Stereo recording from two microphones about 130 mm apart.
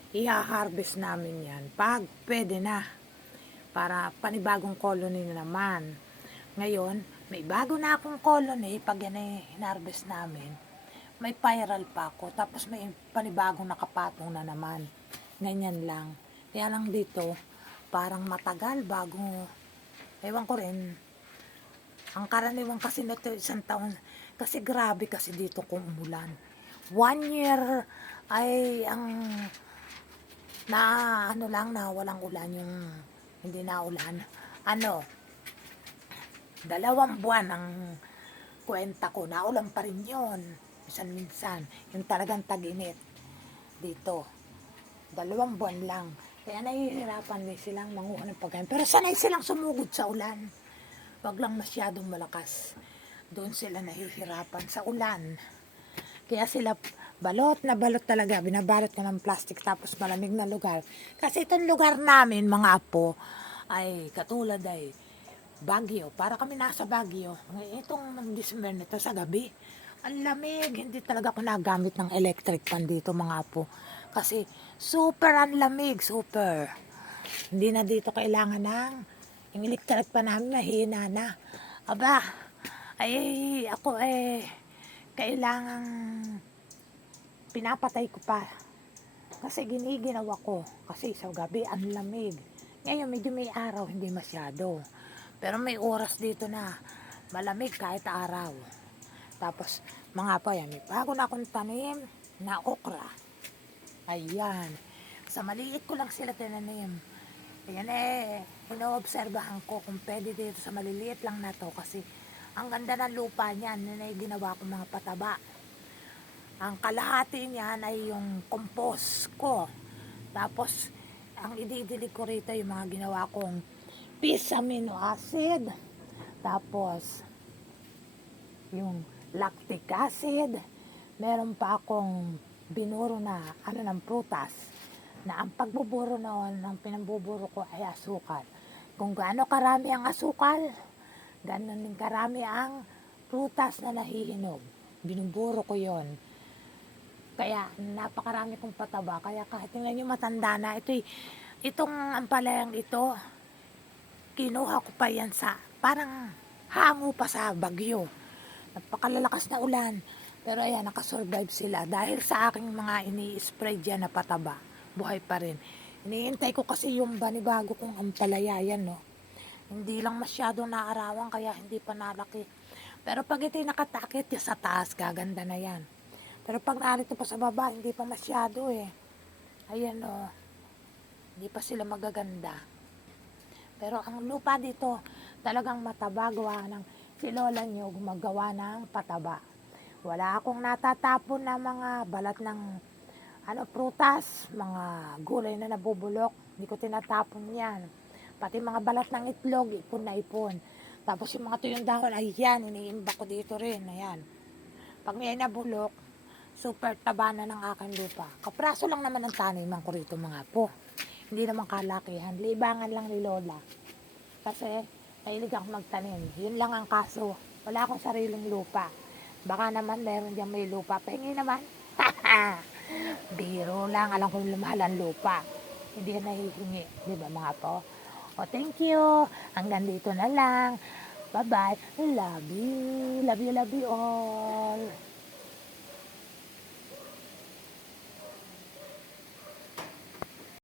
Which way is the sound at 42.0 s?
20° right (ahead or behind).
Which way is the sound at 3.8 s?
15° right (ahead or behind).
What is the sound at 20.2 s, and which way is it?
A woman's voice, 25° left (ahead or behind).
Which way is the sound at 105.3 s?
25° left (ahead or behind).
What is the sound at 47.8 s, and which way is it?
Speech, 60° right (ahead or behind).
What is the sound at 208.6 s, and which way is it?
Speech, 30° right (ahead or behind).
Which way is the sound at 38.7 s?
25° left (ahead or behind).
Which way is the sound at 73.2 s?
15° left (ahead or behind).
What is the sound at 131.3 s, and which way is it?
Speech, 30° right (ahead or behind).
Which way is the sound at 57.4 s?
70° right (ahead or behind).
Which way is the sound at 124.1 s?
55° right (ahead or behind).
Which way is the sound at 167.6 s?
45° right (ahead or behind).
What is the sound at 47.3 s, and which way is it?
A woman's voice, 45° right (ahead or behind).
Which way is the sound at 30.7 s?
30° left (ahead or behind).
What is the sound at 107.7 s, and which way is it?
A woman's voice, 20° left (ahead or behind).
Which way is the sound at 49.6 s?
25° left (ahead or behind).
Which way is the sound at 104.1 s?
40° right (ahead or behind).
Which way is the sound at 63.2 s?
35° left (ahead or behind).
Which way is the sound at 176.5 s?
40° right (ahead or behind).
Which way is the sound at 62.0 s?
15° right (ahead or behind).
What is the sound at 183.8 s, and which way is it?
A woman's voice, 5° right (ahead or behind).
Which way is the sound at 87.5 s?
15° right (ahead or behind).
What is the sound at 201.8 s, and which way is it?
A woman's voice, 75° right (ahead or behind).